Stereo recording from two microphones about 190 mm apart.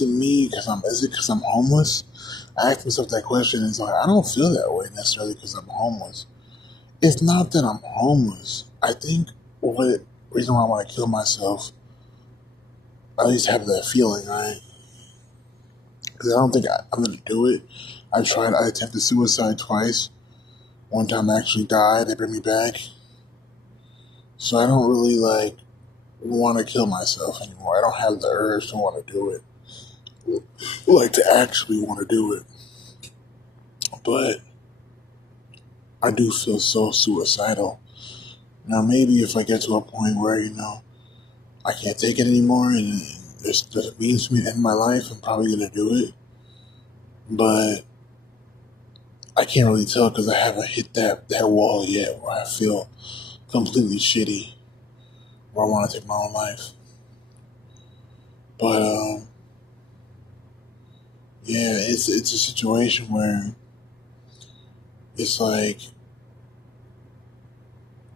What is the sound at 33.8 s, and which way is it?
Speech, 30° left (ahead or behind).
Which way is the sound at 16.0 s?
15° left (ahead or behind).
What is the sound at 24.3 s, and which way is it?
Speech, 25° left (ahead or behind).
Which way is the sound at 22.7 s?
25° left (ahead or behind).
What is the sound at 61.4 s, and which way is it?
Speech, 30° left (ahead or behind).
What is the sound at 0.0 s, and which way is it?
Speech, 25° left (ahead or behind).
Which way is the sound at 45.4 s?
25° left (ahead or behind).